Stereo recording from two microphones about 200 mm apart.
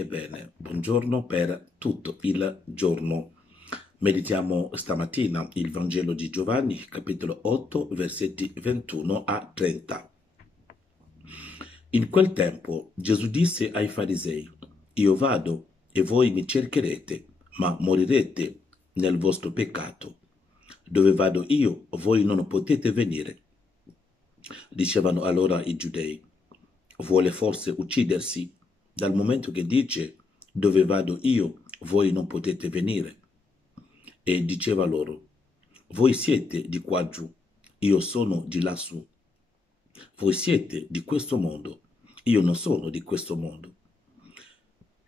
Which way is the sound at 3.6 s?
5° right (ahead or behind).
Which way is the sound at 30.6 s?
30° left (ahead or behind).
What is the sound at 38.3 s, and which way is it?
Speech, 5° right (ahead or behind).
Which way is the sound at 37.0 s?
5° right (ahead or behind).